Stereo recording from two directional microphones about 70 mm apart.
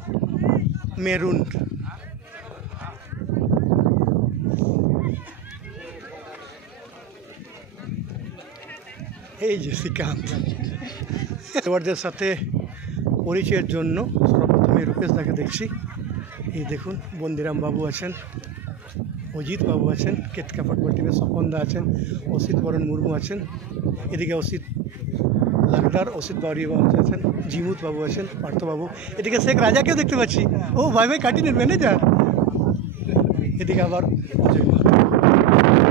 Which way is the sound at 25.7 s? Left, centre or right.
Right.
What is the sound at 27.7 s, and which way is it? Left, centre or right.
Speech, right.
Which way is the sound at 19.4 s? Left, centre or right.
Right.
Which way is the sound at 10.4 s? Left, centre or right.
Left.